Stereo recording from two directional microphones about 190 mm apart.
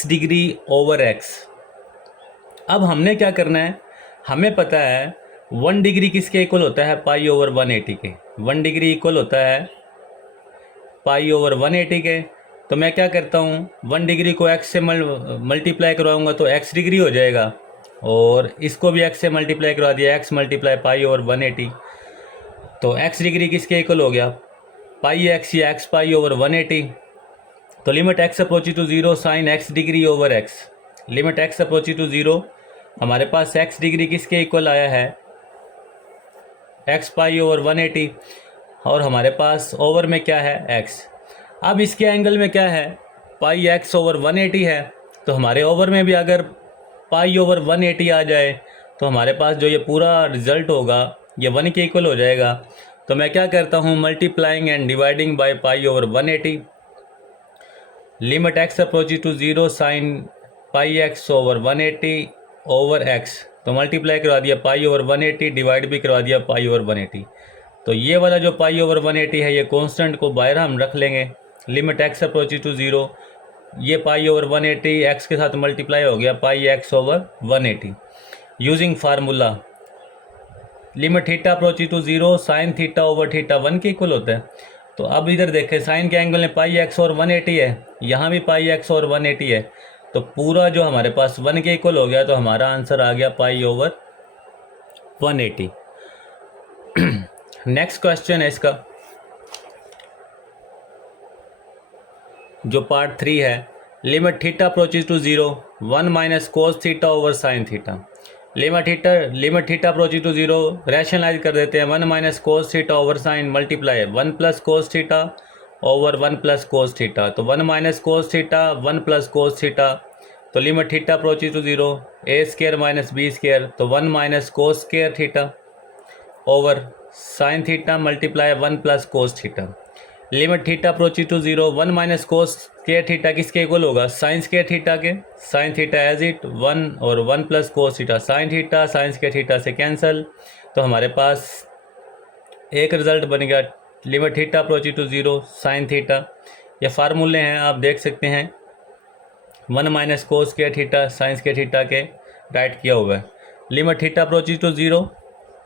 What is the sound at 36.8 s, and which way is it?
Speech, 50° left (ahead or behind).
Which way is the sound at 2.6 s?
50° left (ahead or behind).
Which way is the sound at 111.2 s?
50° left (ahead or behind).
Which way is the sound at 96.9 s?
50° left (ahead or behind).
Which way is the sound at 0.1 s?
50° left (ahead or behind).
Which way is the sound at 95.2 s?
50° left (ahead or behind).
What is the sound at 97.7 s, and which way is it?
Speech, 55° left (ahead or behind).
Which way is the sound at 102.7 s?
55° left (ahead or behind).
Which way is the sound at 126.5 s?
50° left (ahead or behind).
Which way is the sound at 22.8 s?
50° left (ahead or behind).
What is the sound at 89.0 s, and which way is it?
Speech, 55° left (ahead or behind).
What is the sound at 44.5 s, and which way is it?
Speech, 55° left (ahead or behind).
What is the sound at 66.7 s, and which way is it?
Speech, 55° left (ahead or behind).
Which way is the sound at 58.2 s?
55° left (ahead or behind).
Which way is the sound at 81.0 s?
55° left (ahead or behind).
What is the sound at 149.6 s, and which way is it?
Speech, 50° left (ahead or behind).